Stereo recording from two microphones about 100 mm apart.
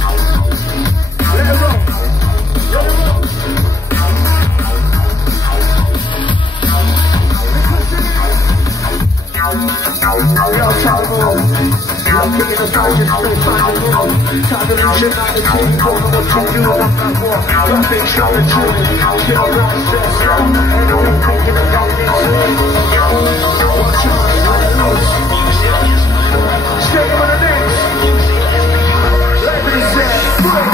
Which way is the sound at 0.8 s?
30° left (ahead or behind).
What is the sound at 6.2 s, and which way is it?
Music, 50° left (ahead or behind).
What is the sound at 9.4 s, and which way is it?
Music, 35° left (ahead or behind).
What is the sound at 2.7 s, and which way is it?
Music, 40° left (ahead or behind).